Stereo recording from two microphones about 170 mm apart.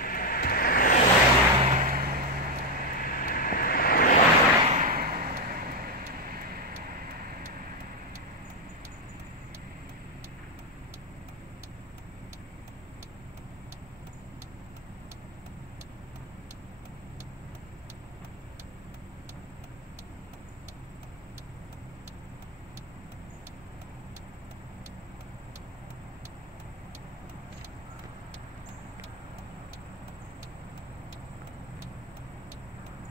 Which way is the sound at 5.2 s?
55° right (ahead or behind).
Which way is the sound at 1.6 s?
45° right (ahead or behind).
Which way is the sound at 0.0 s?
60° left (ahead or behind).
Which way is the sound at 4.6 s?
35° right (ahead or behind).